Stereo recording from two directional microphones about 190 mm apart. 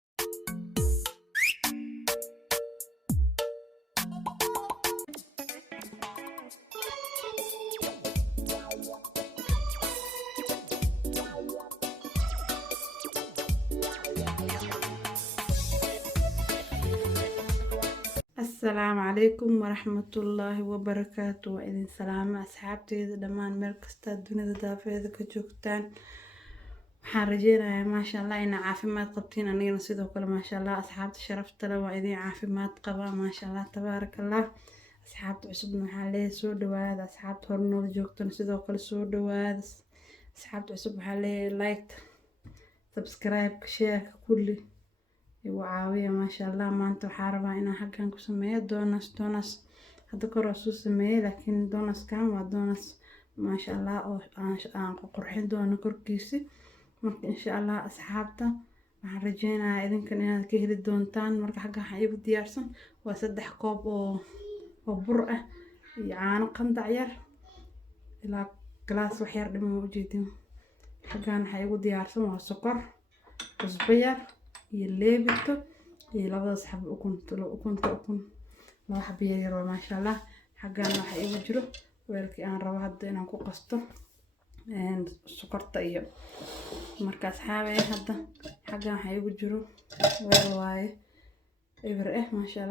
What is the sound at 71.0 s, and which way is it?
Speech, 10° left (ahead or behind).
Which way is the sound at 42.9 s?
15° left (ahead or behind).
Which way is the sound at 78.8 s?
20° left (ahead or behind).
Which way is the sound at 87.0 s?
10° left (ahead or behind).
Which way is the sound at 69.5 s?
10° left (ahead or behind).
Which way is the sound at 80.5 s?
10° left (ahead or behind).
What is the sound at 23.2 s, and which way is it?
Speech, 10° right (ahead or behind).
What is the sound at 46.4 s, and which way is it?
Speech, 15° left (ahead or behind).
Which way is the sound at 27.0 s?
5° left (ahead or behind).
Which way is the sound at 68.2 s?
10° left (ahead or behind).